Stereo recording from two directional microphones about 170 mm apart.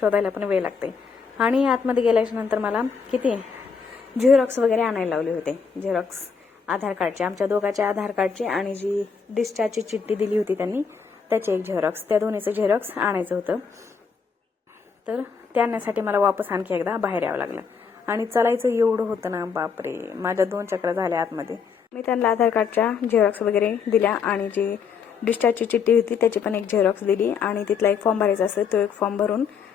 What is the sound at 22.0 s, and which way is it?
Speech, 10° left (ahead or behind).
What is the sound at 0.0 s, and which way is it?
A woman's voice, 5° right (ahead or behind).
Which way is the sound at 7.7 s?
20° right (ahead or behind).